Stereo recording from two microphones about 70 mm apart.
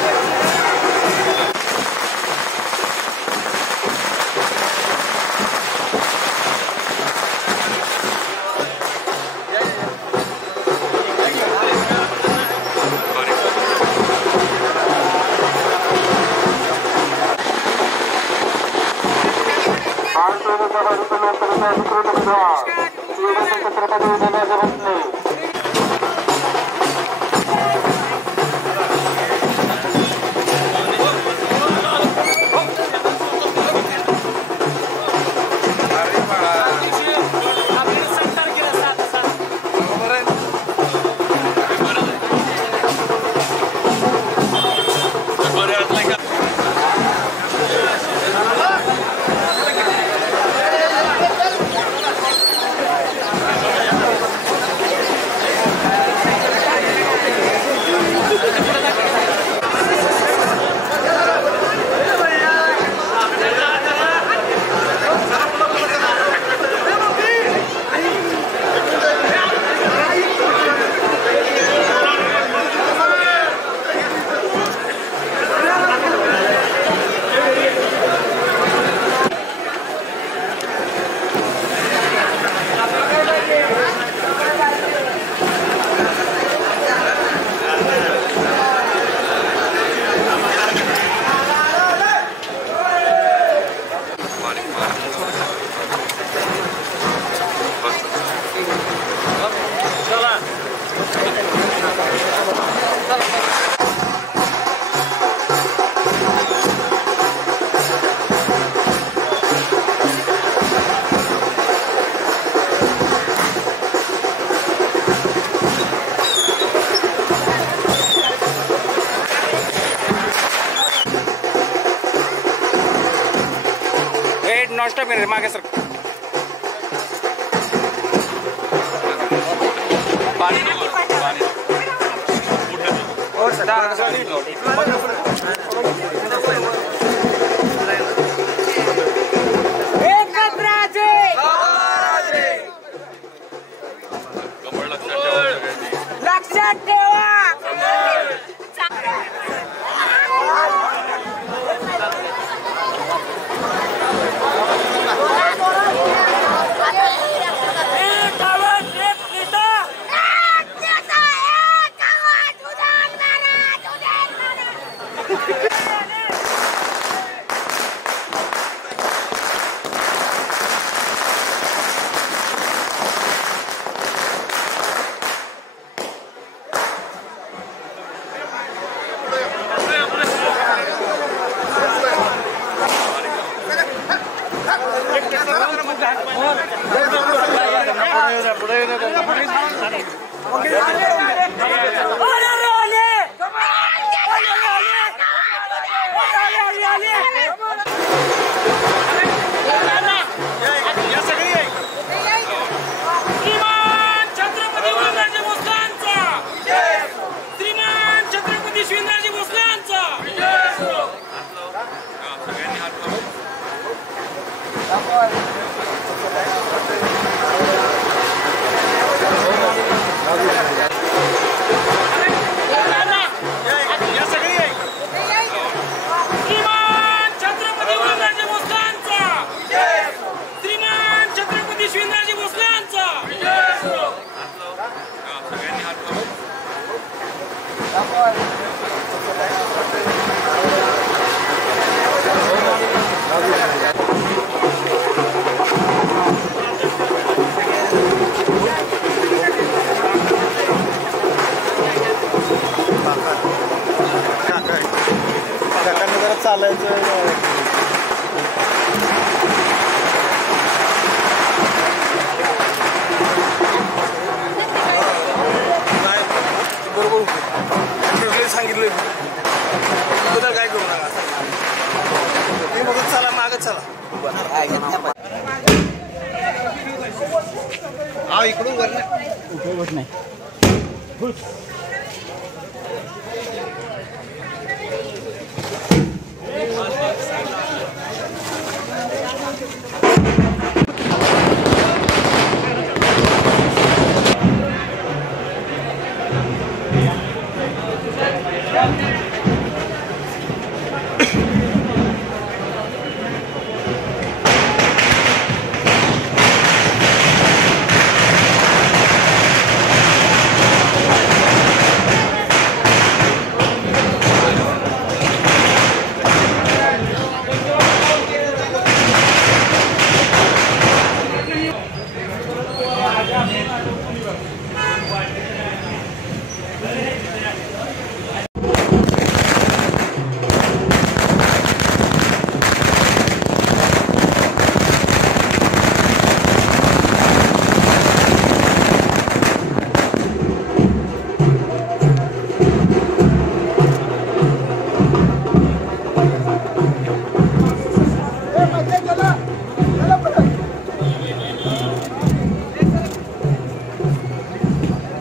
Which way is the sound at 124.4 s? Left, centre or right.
Centre.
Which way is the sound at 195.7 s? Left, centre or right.
Left.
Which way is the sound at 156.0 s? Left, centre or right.
Right.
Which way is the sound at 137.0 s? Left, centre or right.
Left.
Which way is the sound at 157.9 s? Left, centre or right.
Left.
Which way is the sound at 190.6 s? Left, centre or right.
Left.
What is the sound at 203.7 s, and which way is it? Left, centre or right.
Vehicle, centre.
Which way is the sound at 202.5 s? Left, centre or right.
Centre.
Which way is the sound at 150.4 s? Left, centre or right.
Left.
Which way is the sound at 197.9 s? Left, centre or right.
Centre.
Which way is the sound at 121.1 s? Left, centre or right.
Right.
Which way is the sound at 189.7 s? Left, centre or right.
Right.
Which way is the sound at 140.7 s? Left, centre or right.
Left.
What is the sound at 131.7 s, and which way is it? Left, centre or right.
Music, left.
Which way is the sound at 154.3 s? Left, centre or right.
Right.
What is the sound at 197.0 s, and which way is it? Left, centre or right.
Chatter, left.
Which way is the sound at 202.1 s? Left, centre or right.
Right.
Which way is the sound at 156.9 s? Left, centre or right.
Right.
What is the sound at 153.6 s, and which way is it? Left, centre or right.
Chatter, centre.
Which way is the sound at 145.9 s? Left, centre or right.
Left.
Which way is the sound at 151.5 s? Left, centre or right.
Right.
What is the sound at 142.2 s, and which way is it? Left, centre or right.
Crowd, left.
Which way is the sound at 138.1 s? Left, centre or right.
Left.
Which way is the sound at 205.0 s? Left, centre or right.
Centre.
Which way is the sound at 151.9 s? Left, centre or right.
Right.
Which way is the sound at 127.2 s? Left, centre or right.
Right.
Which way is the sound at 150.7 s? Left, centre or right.
Right.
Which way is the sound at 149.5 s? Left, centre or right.
Left.